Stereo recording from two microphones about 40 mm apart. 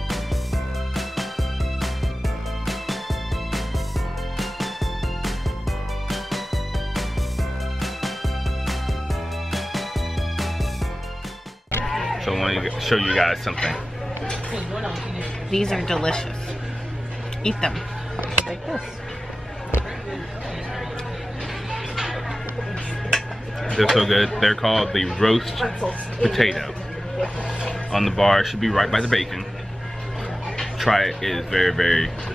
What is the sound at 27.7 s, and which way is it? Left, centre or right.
Speech, centre.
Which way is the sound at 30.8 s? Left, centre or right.
Centre.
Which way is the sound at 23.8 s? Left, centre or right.
Centre.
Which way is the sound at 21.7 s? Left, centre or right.
Centre.